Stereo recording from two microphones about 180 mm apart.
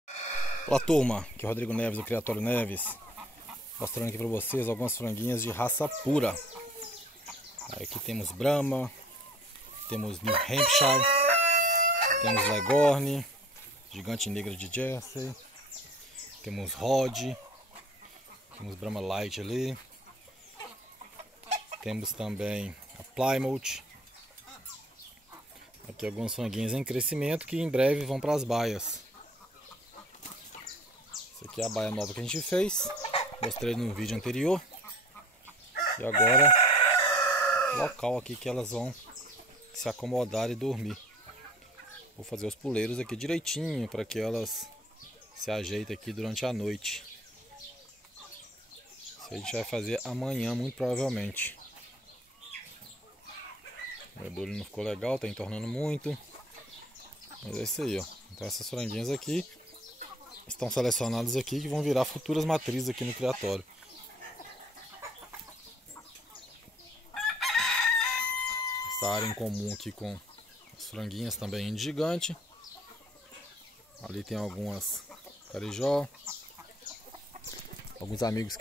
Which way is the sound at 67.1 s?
Centre (ahead or behind).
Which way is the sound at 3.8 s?
15° left (ahead or behind).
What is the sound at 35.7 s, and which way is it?
Chicken, 55° left (ahead or behind).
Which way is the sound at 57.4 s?
5° left (ahead or behind).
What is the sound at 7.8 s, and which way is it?
Speech, centre (ahead or behind).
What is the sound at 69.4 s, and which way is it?
Speech, centre (ahead or behind).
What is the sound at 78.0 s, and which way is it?
Speech, 20° left (ahead or behind).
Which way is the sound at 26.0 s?
5° right (ahead or behind).